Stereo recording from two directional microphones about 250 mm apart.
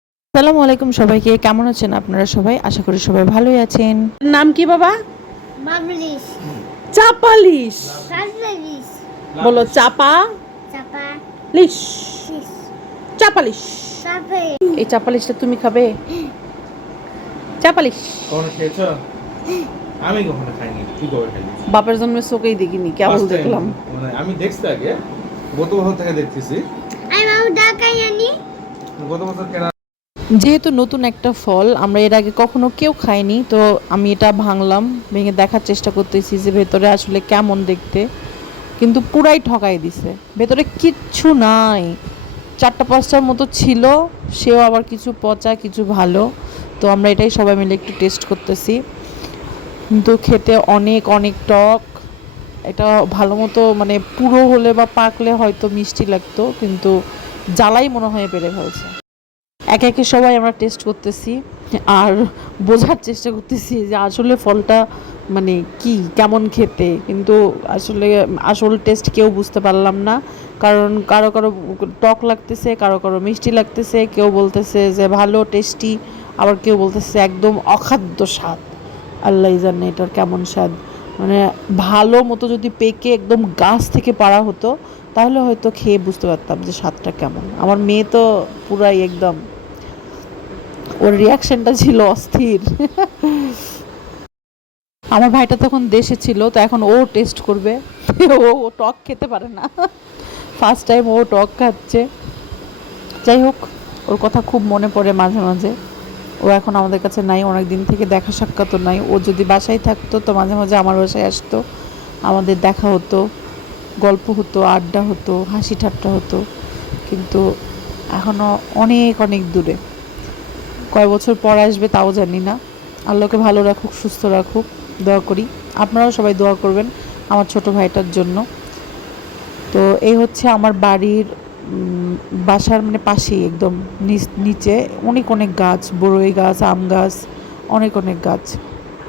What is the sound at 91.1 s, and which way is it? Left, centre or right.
Speech, left.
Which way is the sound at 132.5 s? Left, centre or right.
Left.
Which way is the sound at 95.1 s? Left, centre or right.
Left.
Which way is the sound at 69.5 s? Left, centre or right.
Left.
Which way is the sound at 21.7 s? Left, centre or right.
Centre.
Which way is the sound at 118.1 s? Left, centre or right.
Left.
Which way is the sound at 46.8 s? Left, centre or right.
Left.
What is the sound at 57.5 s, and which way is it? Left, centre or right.
Speech, left.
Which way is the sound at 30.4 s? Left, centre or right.
Left.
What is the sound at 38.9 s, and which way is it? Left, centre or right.
Speech, left.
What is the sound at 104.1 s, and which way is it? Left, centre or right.
A woman's voice, left.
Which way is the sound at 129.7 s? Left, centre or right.
Left.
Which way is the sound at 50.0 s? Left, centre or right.
Left.